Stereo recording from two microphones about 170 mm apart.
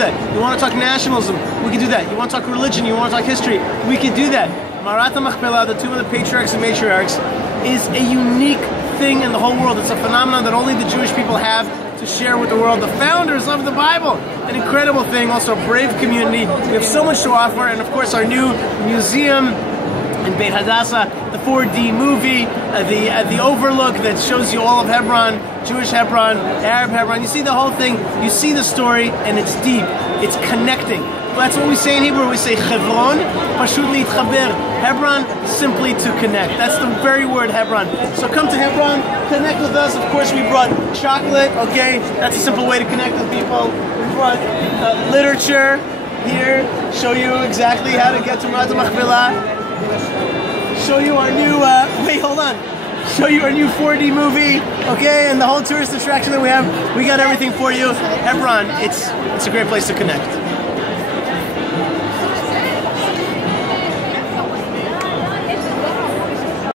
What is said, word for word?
You want to talk nationalism? We can do that. You want to talk religion? You want to talk history? We can do that. Marat HaMachpelah, the tomb of the patriarchs and matriarchs, is a unique thing in the whole world. It's a phenomenon that only the Jewish people have to share with the world. The founders of the Bible, an incredible thing. Also a brave community. We have so much to offer, and of course our new museum in Beit Hadassah, the four D movie, uh, the uh, the overlook that shows you all of Hebron, Jewish Hebron, Arab Hebron. You see the whole thing, you see the story, and it's deep, it's connecting. That's what we say in Hebrew. We say Chevron, pashut litchaber. Hebron, simply to connect. That's the very word Hebron. So come to Hebron, connect with us. Of course, we brought chocolate, okay? That's a simple way to connect with people. We brought uh, literature here, show you exactly how to get to Marat HaMachpelah. Show you our new, uh, wait, hold on. Show you our new four D movie, okay? And the whole tourist attraction that we have. We got everything for you. Hebron, it's, it's a great place to connect.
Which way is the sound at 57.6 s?
Centre (ahead or behind).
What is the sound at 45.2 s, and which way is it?
Speech, 5° right (ahead or behind).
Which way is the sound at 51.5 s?
15° left (ahead or behind).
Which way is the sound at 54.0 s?
15° right (ahead or behind).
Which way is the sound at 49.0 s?
5° right (ahead or behind).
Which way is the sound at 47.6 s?
Centre (ahead or behind).